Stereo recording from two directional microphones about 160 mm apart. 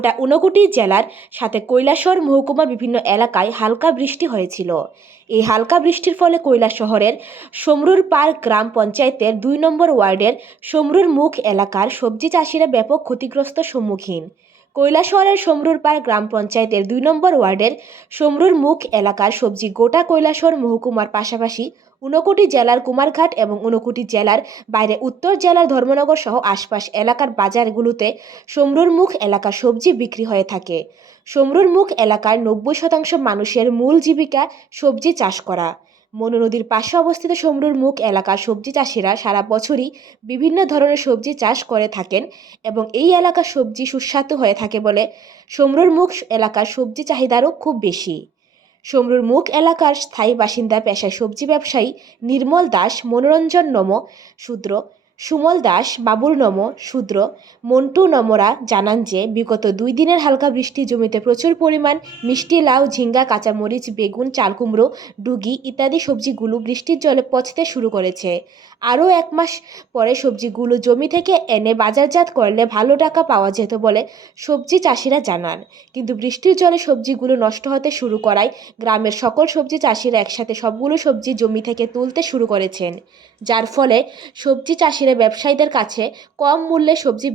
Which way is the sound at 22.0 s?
20° right (ahead or behind).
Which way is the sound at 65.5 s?
25° right (ahead or behind).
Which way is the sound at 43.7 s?
20° right (ahead or behind).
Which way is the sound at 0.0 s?
10° right (ahead or behind).